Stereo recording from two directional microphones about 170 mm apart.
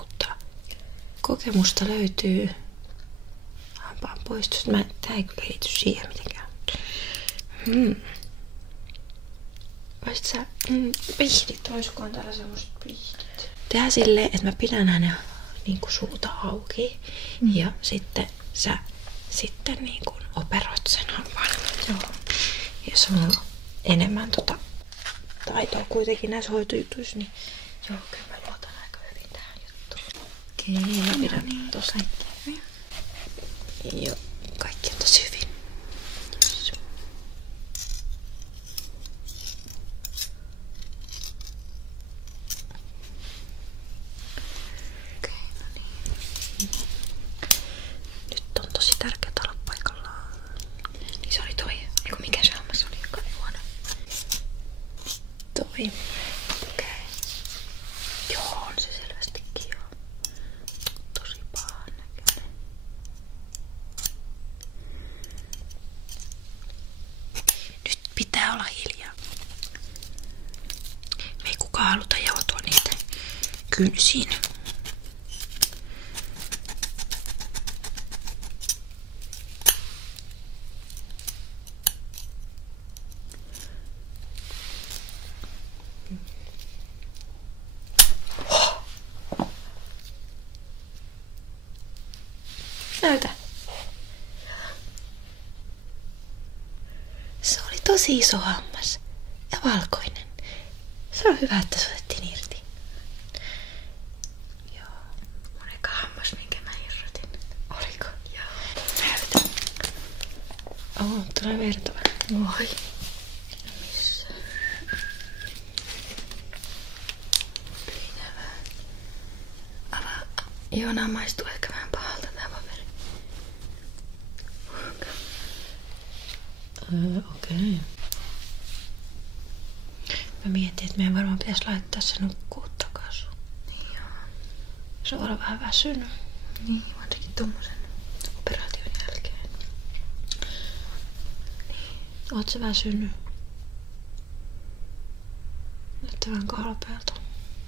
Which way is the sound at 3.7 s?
15° right (ahead or behind).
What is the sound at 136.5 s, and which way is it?
Speech, 20° left (ahead or behind).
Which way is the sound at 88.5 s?
30° left (ahead or behind).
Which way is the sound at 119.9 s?
10° left (ahead or behind).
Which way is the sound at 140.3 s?
30° left (ahead or behind).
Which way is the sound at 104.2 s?
20° left (ahead or behind).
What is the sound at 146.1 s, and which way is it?
Speech, 20° right (ahead or behind).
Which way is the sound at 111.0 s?
35° right (ahead or behind).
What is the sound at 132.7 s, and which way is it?
Whispering, 30° right (ahead or behind).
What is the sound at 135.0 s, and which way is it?
Speech, 35° right (ahead or behind).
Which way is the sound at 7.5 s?
40° right (ahead or behind).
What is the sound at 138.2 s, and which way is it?
Whispering, 20° left (ahead or behind).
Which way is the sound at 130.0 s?
30° right (ahead or behind).